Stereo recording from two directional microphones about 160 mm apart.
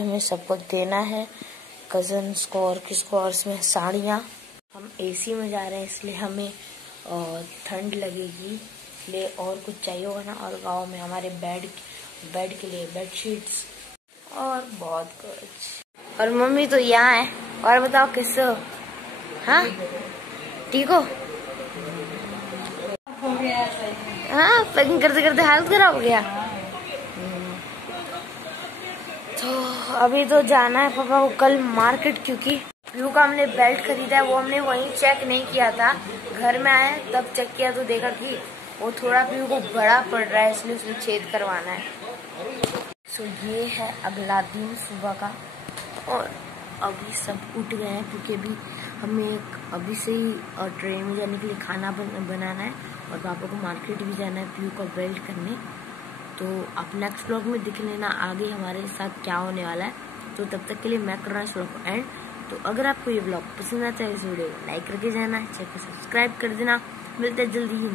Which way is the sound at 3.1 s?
20° right (ahead or behind).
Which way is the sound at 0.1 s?
20° right (ahead or behind).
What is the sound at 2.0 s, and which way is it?
A woman's voice, 25° right (ahead or behind).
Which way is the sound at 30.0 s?
15° right (ahead or behind).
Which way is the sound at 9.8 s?
10° right (ahead or behind).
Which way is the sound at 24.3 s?
20° right (ahead or behind).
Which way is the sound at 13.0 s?
10° right (ahead or behind).